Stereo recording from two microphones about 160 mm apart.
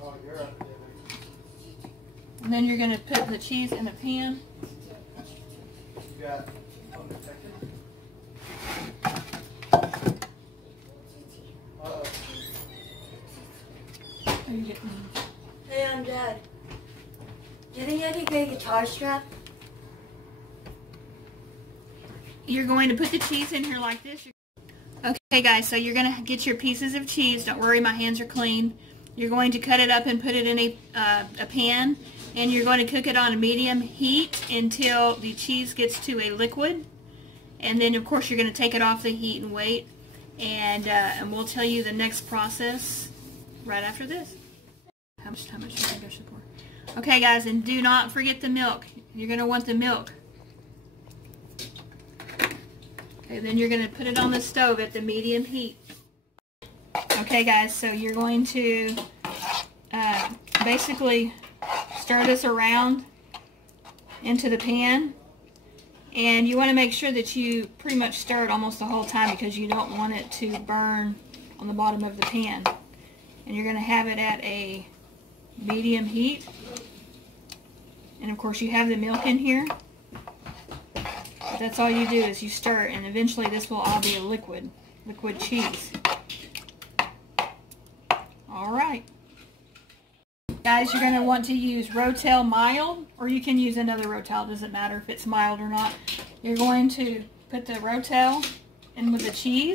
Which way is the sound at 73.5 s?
50° right (ahead or behind).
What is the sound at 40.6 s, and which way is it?
A woman's voice, 50° right (ahead or behind).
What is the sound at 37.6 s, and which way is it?
A woman's voice, 50° right (ahead or behind).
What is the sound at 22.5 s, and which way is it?
A woman's voice, 55° right (ahead or behind).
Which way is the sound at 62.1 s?
45° right (ahead or behind).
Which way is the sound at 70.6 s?
35° right (ahead or behind).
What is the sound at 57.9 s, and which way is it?
A woman's voice, 45° right (ahead or behind).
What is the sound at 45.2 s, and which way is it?
Speech, 60° right (ahead or behind).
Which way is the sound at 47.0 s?
55° right (ahead or behind).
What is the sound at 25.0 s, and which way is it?
A woman's voice, 60° right (ahead or behind).